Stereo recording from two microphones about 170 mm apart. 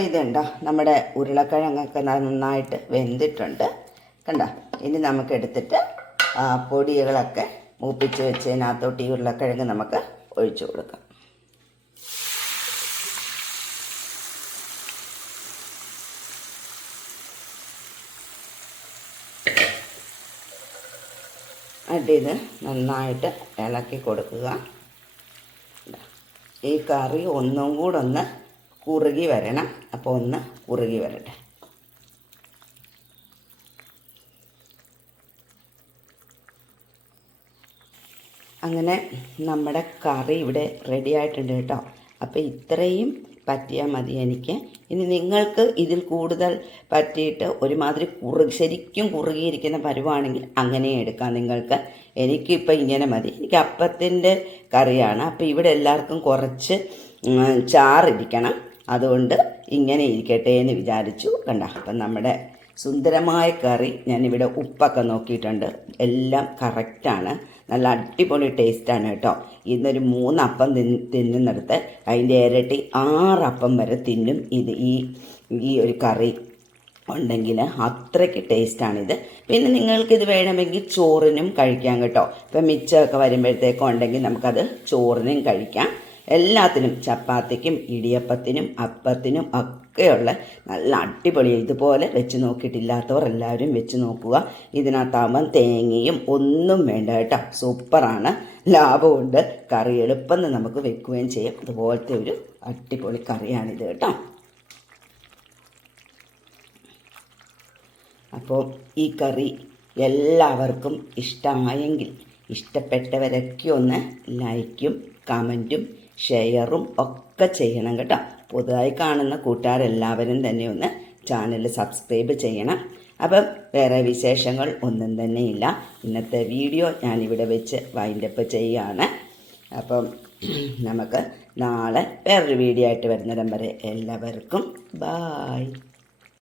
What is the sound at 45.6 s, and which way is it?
Speech, 5° left (ahead or behind).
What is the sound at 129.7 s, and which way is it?
Speech, 25° left (ahead or behind).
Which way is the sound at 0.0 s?
Centre (ahead or behind).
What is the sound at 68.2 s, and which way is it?
Speech, 10° left (ahead or behind).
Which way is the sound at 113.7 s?
10° left (ahead or behind).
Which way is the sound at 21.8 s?
Centre (ahead or behind).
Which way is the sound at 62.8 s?
20° left (ahead or behind).